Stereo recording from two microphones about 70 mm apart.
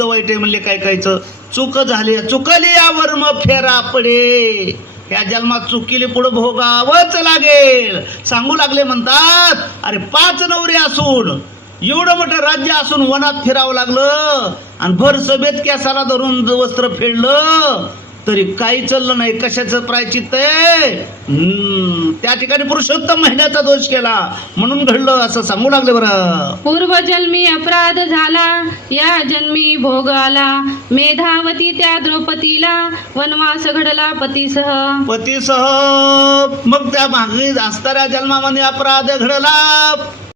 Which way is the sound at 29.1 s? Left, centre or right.
Right.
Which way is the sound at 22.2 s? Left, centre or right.
Right.